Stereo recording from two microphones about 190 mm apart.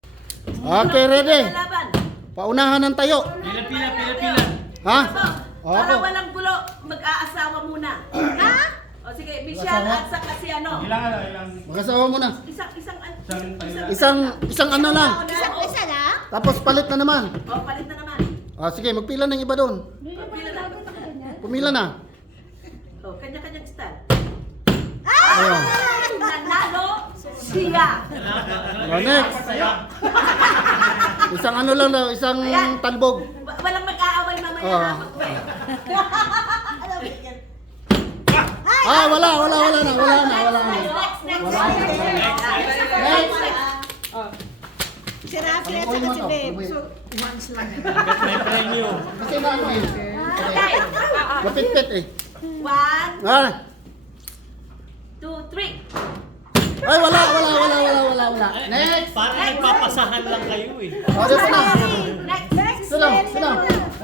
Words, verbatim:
Okay, ready. Paunahan ng tayo. Pila, pila, pila, pila. Ha? Para walang gulo, mag-aasawa muna. Ha? O sige, Bishal at saka si ano. Ilang ano, ilang. Mag-asawa muna. Isang, isang, isang, isang, isang ano lang. Isang, isa lang? Tapos palit na naman. O, palit na naman. O, sige, magpila ng iba doon. Pumila na. Pumila na. O, kanya-kanyang style. Ah! Nanalo siya. O, next. Isang ano lang daw, isang ayan, talbog. Walang mag-aaway mamaya. Oh. Ah, wala, wala, wala na, wala na, wala na. Next, next, next. Next. Si Rafi at saka si Babe. So, once lang. May premyo. Kasi na ano eh. Okay. Lapit-pit eh. One. Ah. Two, three. Ay, wala, wala, wala, wala, wala, wala. Next. Parang nagpapasahan lang kayo eh. Oh, next. Next. Next. Sino, sino.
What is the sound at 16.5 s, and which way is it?
A woman's voice, 20° right (ahead or behind).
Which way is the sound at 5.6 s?
50° right (ahead or behind).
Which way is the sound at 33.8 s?
5° right (ahead or behind).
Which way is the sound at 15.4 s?
45° left (ahead or behind).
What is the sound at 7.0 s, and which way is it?
A woman's voice, 10° right (ahead or behind).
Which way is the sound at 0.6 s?
5° right (ahead or behind).